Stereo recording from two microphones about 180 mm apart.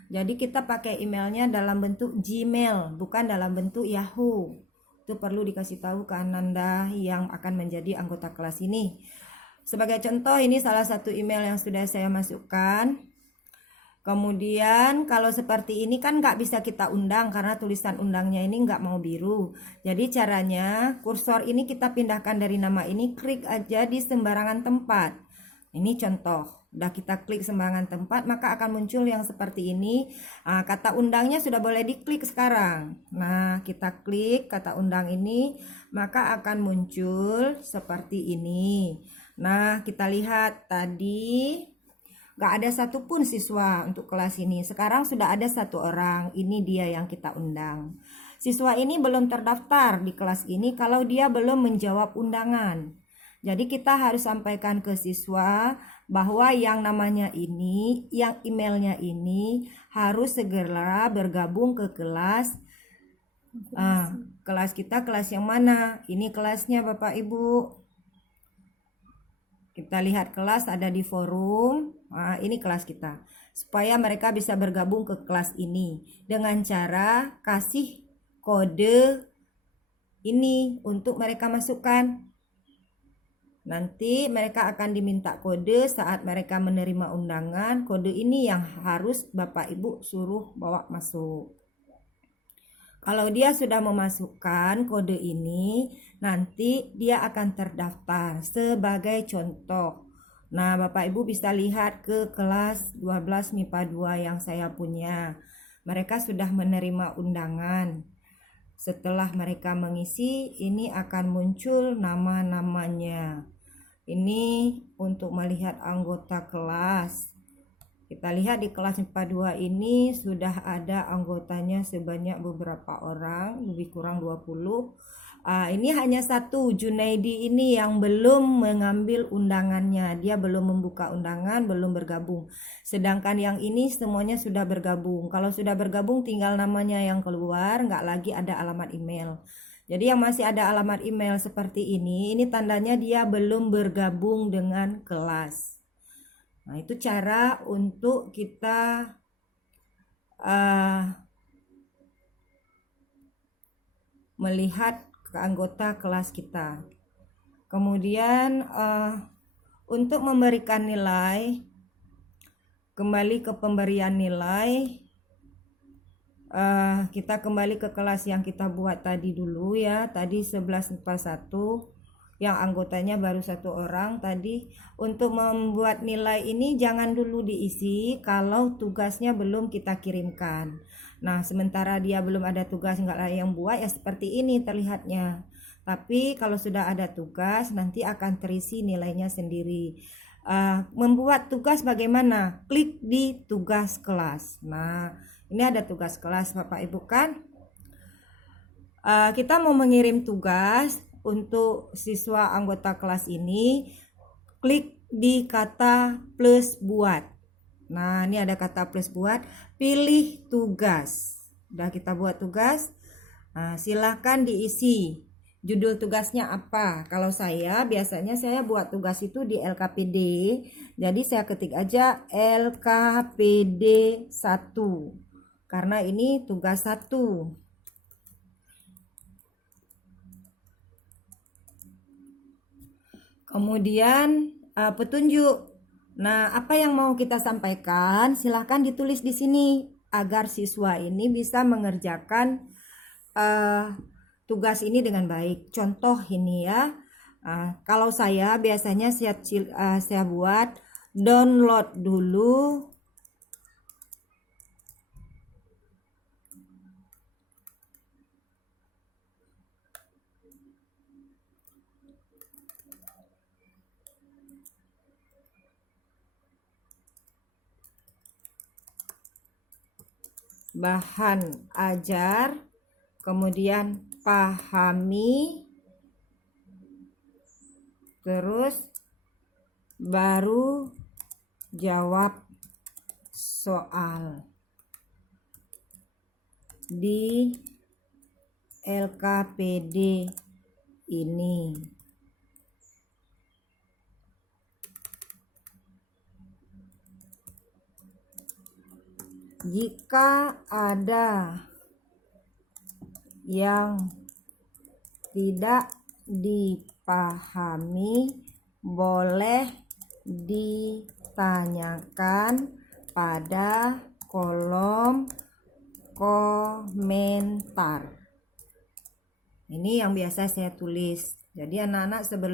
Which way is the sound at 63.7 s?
45° left (ahead or behind).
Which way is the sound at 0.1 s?
25° left (ahead or behind).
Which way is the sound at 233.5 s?
45° left (ahead or behind).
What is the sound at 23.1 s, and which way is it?
Speech, 40° left (ahead or behind).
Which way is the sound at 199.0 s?
35° left (ahead or behind).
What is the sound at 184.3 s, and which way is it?
Speech, 40° left (ahead or behind).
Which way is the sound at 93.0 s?
45° left (ahead or behind).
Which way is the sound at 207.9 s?
35° left (ahead or behind).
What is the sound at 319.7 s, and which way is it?
Speech, 45° left (ahead or behind).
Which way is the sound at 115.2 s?
45° left (ahead or behind).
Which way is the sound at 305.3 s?
20° left (ahead or behind).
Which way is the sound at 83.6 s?
45° left (ahead or behind).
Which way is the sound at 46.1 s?
40° left (ahead or behind).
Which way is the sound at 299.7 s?
20° left (ahead or behind).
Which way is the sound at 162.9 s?
35° left (ahead or behind).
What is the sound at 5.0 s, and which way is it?
A woman's voice, 40° left (ahead or behind).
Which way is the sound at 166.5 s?
35° left (ahead or behind).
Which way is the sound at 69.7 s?
40° left (ahead or behind).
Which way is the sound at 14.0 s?
45° left (ahead or behind).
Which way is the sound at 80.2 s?
45° left (ahead or behind).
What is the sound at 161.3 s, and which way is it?
Speech, 35° left (ahead or behind).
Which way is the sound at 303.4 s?
25° left (ahead or behind).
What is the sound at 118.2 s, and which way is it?
A woman's voice, 40° left (ahead or behind).